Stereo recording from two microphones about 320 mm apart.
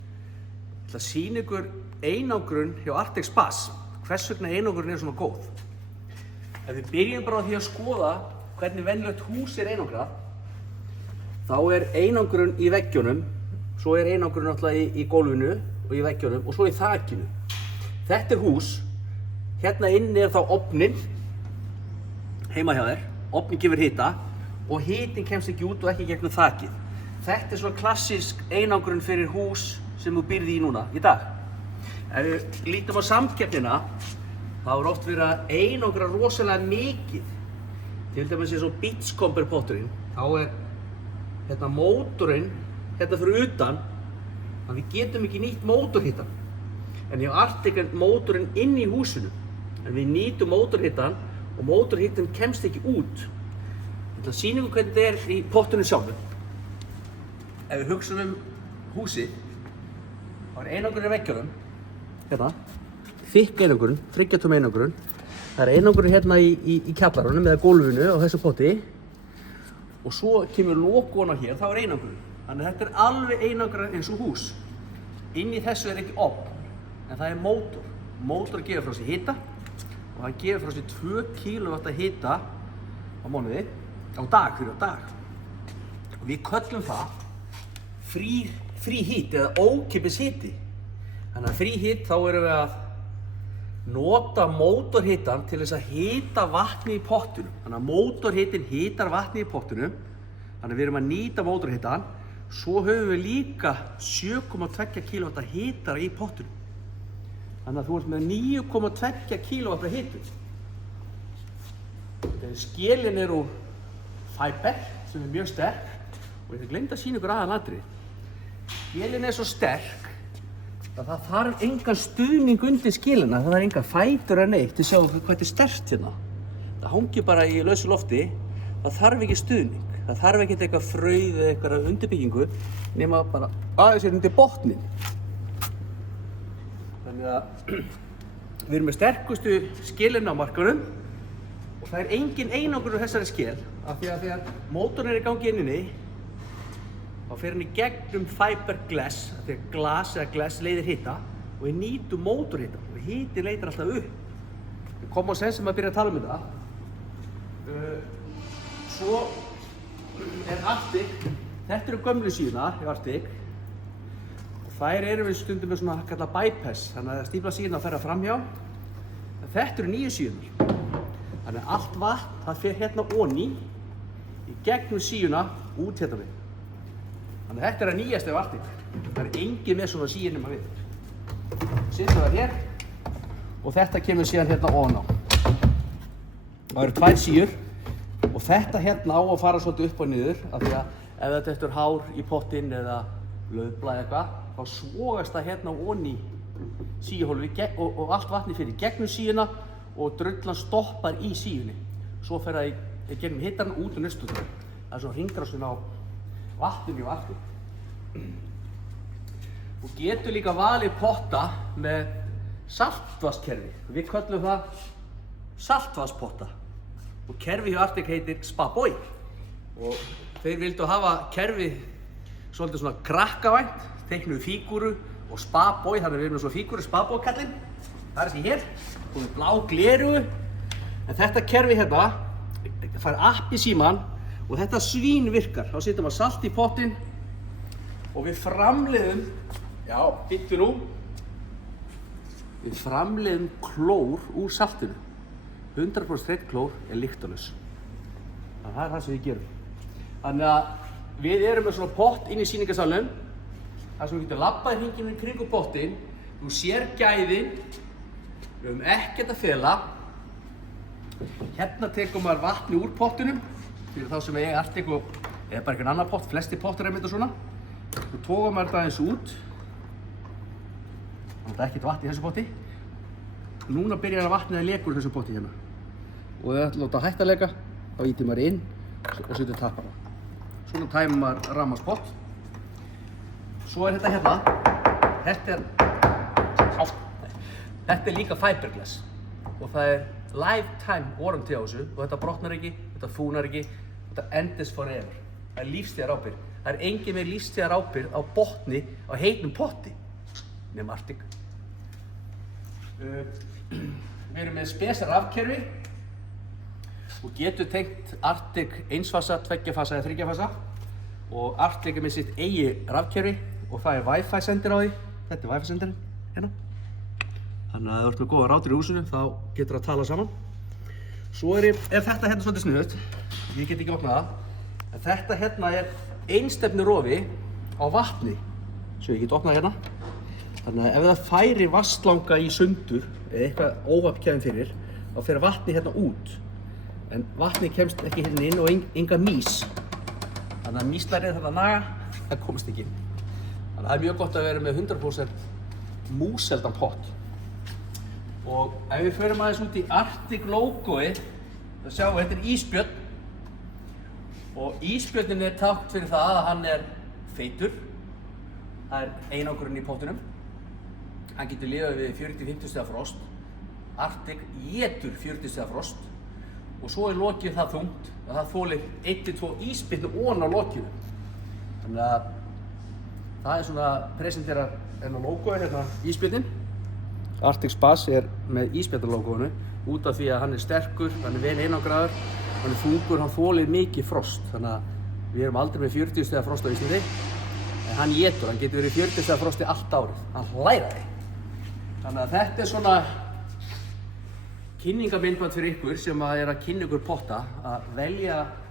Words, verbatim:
Ég ætla að sýna ykkur einangrun hjá Arctic Spas. Hvers vegna einangrun er svona góð? Ef við byrjum bara á því að skoða hvernig venjulegt hús er einangrað, þá er einangrun í veggjunum, svo er einangrun náttúrulega í, í gólfinu og í veggjunum og svo í þakinu. Þetta er hús. Hérna inni er þá ofninn heima hjá þér. Ofninn gefur hita og hitinn kemst ekki út og ekki gegnum þakið. Þetta er svona klassísk einangrun fyrir hús sem þú býrð í núna í dag. Ef við lítum á samkeppnina, þá er oft verið að einangra rosalega mikið. Til dæmis eins og Beachcomber potturinn, þá er hérna mótorinn hérna fyrir utan, þannig að við getum ekki nýtt mótorhitann. En hjá Arctic er mótorinn inn í húsinu, en við nýtum mótorhitann og mótorhitinn kemst ekki út. Þetta sýnum við hvernig þetta er í pottunum sjálfum. Ef við hugsaum um húsið, þá er einangrun í veggjunum, hérna, þykk einangrun, þriggja tóma einangrun. Það er einangrun hérna í, í, í kjallarunum eða gólfinu á þessu potti. Og svo kemur lokona hér, þá er einangrun. Þannig að þetta er alveg einangrað eins og hús. Inn í þessu er ekki ofn, en það er mótor. Mótor gefur frá sér hita og hann gefur frá sér tvö kílóvatta hita á mánuði, á dag, fyrir á dag. Og við köllum það frí, frí hít eða ókeypis hiti. Þannig að frí hít, þá erum við að nota mótorhitann til þess að hita vatni í pottunum. Þannig að mótorhitinn hitar vatni í pottunum. Þannig að við erum að nýta mótorhitann. Svo höfum við líka sjö komma tvö kílóvatta hitara í pottunum. Þannig að þú ert með níu komma tvö kílóvatta hitu. Skélin er úr fiber sem er mjög sterk og ég gleymdi að sýna ykkur aðalatriði. Skélin er svo sterk að það þarf engan stuðning undir skélina, það er engan fætur að neitt. Þið sjáum hvað þetta er sterkt hérna. Það hangir bara í lausu lofti, það þarf ekki stuðning. Það þarf ekkert eitthvað frauð eða eitthvað undirbyggingu nema bara aðeins er undir botninn. Þannig að við erum með sterkustu skélin á markaðnum og það er engin einangrun á þessari skél af því að þegar mótorinn er í gangi inninni þá fer hann í gegnum fiberglass, því að glas eða glass leiðir hita og við nýtum mótorhita og hiti leitar alltaf upp. Við komum á sen sem að byrja að tala um þetta. Svo er Arctic, þetta eru gömlu síðurnar í Arctic og þær eru við stundum með svona kallað bypass, þannig að stífla síðurnar fer að framhjá. En þetta eru nýju síðurnar. Þannig að allt vatn, það fer hérna onni í gegnum síðuna út hérna við. Þannig að þetta er að nýjasta af Arctic. Það er engin með svona síður nema við. Setjum það hér og þetta kemur síðan hérna ofan á. Það eru tvær síður og þetta hérna á að fara svolítið upp og niður af því að ef þetta eftir hár í pottinn eða laufblað eitthvað þá svogast það hérna onni síuhólfi og, og allt vatni fyrir gegnum síuna og drullan stoppar í síunni. Svo fer það í, í gegnum hitarinn út og nýst út. Það er svo hringrásin á vatninu og allt. Þú getur líka valið potta með saltvatnskerfi. Við köllum það saltvatnspotta og kerfi hjá Arctic heitir Spaboy og þeir vildu hafa kerfið svolítið svona krakkavænt, teiknuðu fígúru og Spaboy, þannig að við erum með svona fígúru, Spaboy-kallinn. Það er þessi hér, og með blá glerugu. En þetta kerfi hérna, það fær app í síman og þetta svín virkar. Þá setjum við salt í pottinn og við framleiðum, já, bíddu nú, við framleiðum klór úr saltinu. hundrað prósent hreinn klór er lyktarlaus. Það er það sem við gerum. Þannig að við erum með svona pott inn í sýningarsalnum, þar sem við getum labbað hringinn í kringum pottinn, þú sér gæðin, við höfum ekkert að fela. Hérna tekur maður vatni úr pottinum, fyrir þá sem eiga Arctic og eða bara einhvern annan pott, flesti pottur er með þetta svona. Svo tógar maður þetta aðeins út. Það er ekkert vatn í þessu potti. Núna byrjar vatnið að leka úr þessu potti hérna. Og ef það láta hætta að leka, þá ýtir maður inn og setur tappana. Svona tæmir maður rafmagnspott. Svo er þetta hérna. Þetta er, þetta er líka fiberglass. Og það er lifetime warranty á þessu og þetta brotnar ekki, þetta fúnar ekki, þetta endist forever. Það er lífstíðar ábyrgð. Það er engin með lífstíðar ábyrgð á botni, á heitum potti, nema Arctic. Uh, við erum með spes rafkerfi og getur tengt Arctic einsfasa, tveggjafasa eða þryggjafasa og Arctic er með sitt eigi rafkerfi og það er Wi-Fi sendir á því. Þetta er Wi-Fi sendirinn hérna. Þannig að ef þú ert með góða rátur í húsinu þá getur það að tala saman. Svo er, ég, er þetta hérna svolítið sniðugt, ég get ekki opnað það, en þetta hérna er einstefnu rofi á vatni, svo ég get opnað hérna. Þannig að ef það færi vatnslanga í sundur eða eitthvað óhapp kemur fyrir, þá fer vatni hérna út. En vatni kemst ekki hérna inn og enga mís. Þannig að míslarið þetta naga, það komst ekki inn. Þannig að það er mjög gott að vera með hundrað prósent múseldan pott. Og ef við förum aðeins út í Arctic logoið, þá sjáum við, þetta er ísbjörn. Og ísbjörnin er tákn fyrir það að hann er feitur. Það er einangrun í pottinum. Hann getur lifað við fjörutíu til fimmtíu stiga frost. Arctic étur fjörutíu stiga frost. Og svo er lokið það þungt að það þolir einn til tvo ísbirnu ofan á lokinu. Þannig að það er svona presenterar enn á logoið hérna ísbjörnin. Arctic Spas er með ísbjarnarlógóinu út af því að hann er sterkur, hann er vel einangraður, hann er þungur, hann þolir mikið frost. Þannig að við erum aldrei með fjörutíu stiga frost á Íslandi. En hann étur, hann getur verið fjörutíu stiga frosti allt árið. Hann hlæra því. Þannig að þetta er svona kynningamyndband fyrir ykkur sem að er að kynna ykkur potta, að velja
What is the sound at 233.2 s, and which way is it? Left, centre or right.
Speech, centre.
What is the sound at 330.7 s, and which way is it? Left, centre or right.
Speech, centre.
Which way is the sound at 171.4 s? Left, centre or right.
Centre.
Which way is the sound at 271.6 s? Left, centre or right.
Centre.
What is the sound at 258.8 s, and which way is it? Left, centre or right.
Speech, centre.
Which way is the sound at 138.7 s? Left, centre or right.
Centre.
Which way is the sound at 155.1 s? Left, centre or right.
Centre.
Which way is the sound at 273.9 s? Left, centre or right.
Centre.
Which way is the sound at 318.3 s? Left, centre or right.
Left.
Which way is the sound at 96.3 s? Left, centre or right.
Centre.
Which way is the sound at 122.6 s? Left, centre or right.
Centre.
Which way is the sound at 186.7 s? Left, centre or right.
Centre.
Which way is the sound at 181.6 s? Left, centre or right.
Centre.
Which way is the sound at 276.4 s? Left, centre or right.
Centre.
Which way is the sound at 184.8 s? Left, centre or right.
Centre.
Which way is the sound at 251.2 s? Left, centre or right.
Centre.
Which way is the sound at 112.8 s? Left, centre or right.
Centre.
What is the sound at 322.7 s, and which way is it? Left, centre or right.
Speech, left.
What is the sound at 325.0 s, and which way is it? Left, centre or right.
Speech, centre.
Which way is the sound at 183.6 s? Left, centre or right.
Centre.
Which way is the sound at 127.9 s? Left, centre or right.
Right.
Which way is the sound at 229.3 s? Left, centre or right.
Centre.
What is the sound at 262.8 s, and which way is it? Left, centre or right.
Speech, centre.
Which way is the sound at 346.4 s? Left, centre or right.
Centre.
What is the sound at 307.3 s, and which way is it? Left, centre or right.
A man's voice, centre.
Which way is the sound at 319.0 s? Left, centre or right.
Centre.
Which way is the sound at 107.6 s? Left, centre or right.
Centre.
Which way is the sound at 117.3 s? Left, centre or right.
Centre.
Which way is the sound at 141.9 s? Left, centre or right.
Centre.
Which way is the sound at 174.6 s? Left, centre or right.
Centre.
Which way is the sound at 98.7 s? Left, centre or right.
Centre.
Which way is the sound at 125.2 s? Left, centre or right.
Right.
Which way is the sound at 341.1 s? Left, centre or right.
Centre.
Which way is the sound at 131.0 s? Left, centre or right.
Right.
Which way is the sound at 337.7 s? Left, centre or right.
Left.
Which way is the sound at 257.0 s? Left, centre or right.
Left.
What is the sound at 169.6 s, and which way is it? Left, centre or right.
Speech, centre.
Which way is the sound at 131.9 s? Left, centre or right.
Right.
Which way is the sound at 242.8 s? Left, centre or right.
Centre.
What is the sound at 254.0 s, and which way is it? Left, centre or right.
Speech, centre.